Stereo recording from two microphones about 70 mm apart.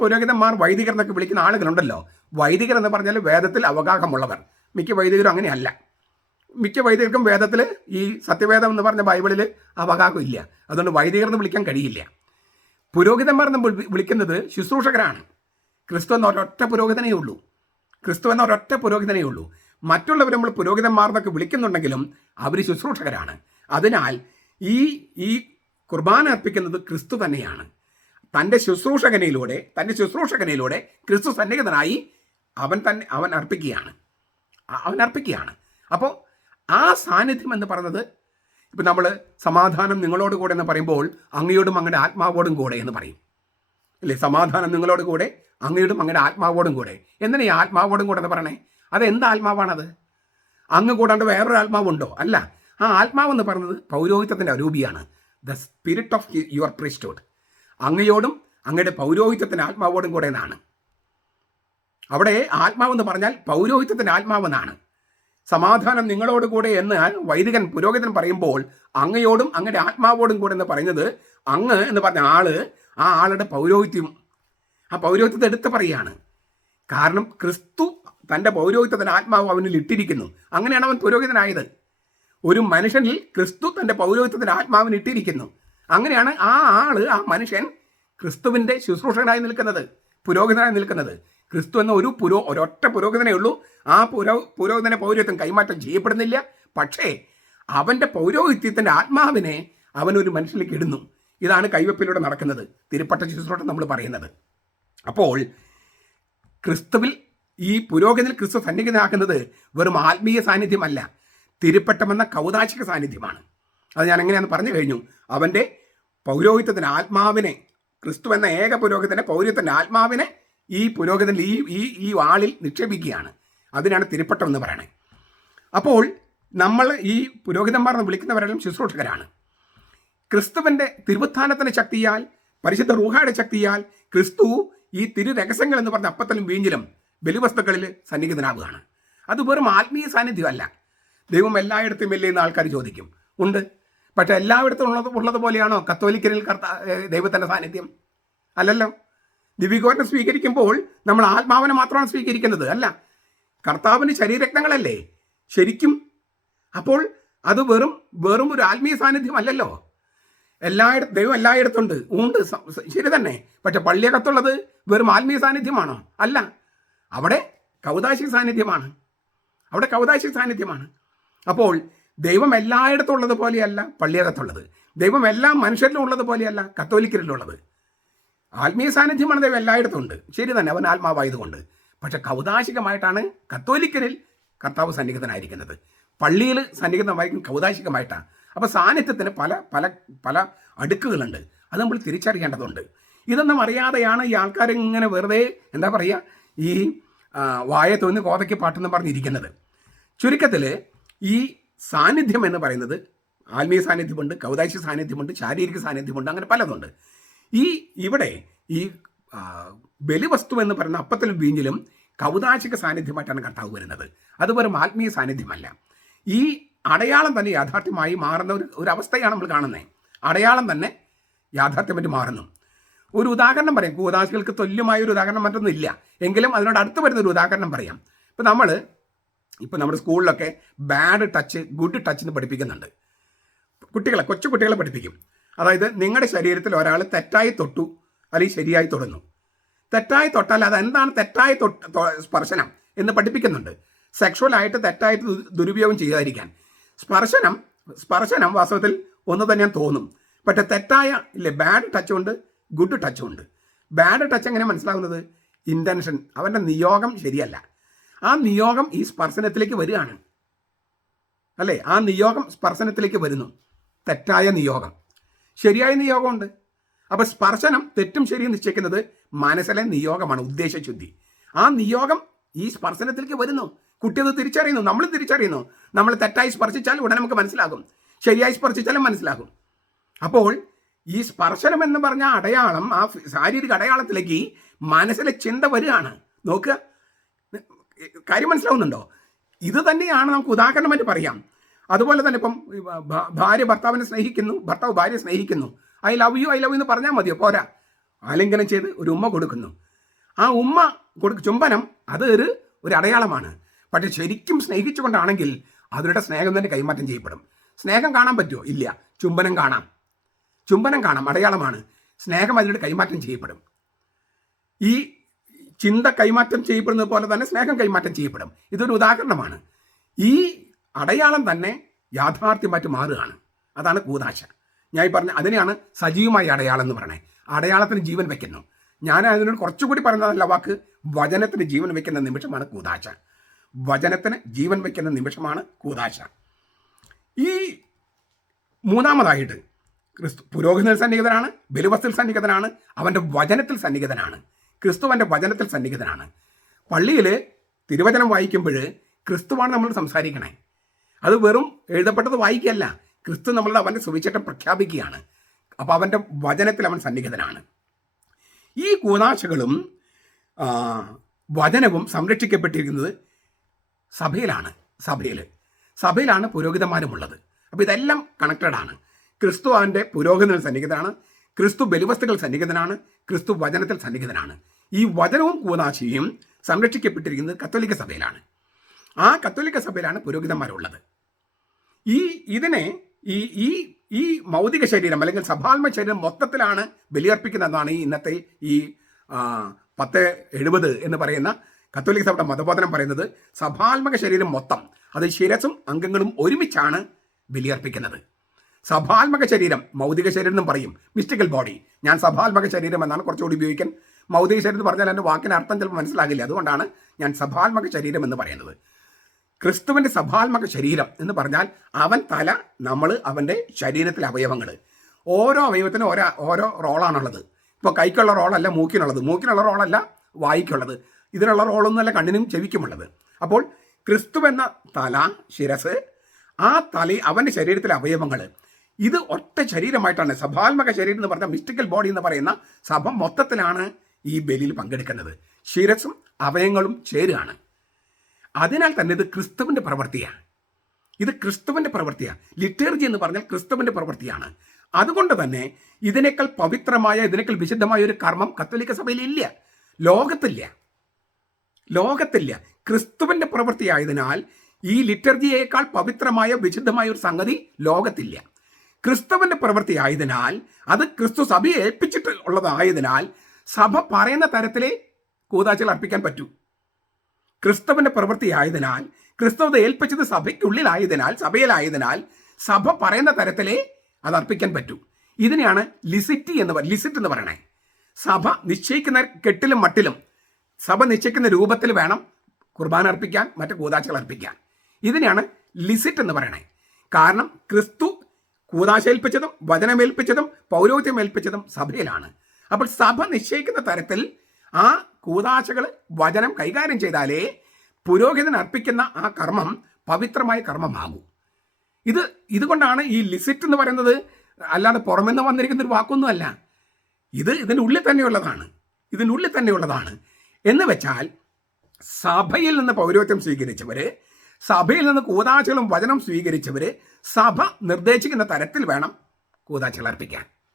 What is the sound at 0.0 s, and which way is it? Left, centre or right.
Speech, right.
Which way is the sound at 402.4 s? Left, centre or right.
Right.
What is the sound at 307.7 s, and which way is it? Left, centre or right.
Speech, right.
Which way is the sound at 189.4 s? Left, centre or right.
Right.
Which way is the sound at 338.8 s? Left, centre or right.
Right.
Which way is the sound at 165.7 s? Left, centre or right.
Right.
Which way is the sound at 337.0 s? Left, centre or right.
Right.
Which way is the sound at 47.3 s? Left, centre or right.
Right.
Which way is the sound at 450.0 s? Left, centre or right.
Right.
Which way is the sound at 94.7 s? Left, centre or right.
Centre.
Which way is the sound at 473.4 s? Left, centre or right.
Right.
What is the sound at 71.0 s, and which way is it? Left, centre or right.
Speech, right.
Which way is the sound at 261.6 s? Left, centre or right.
Right.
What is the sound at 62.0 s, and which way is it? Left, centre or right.
A man's voice, right.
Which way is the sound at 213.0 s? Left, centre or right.
Right.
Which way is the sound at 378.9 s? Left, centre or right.
Right.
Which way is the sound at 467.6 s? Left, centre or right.
Right.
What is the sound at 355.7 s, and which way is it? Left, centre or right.
Speech, right.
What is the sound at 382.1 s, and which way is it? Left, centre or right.
Speech, right.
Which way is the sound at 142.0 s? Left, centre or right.
Right.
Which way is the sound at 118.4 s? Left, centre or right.
Right.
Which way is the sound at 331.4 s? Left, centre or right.
Right.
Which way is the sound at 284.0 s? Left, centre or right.
Right.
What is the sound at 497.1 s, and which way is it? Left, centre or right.
Speech, right.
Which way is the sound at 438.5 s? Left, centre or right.
Right.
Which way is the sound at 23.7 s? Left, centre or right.
Right.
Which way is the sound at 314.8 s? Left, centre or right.
Right.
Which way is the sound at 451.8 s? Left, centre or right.
Right.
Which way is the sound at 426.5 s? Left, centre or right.
Right.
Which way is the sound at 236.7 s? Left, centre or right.
Right.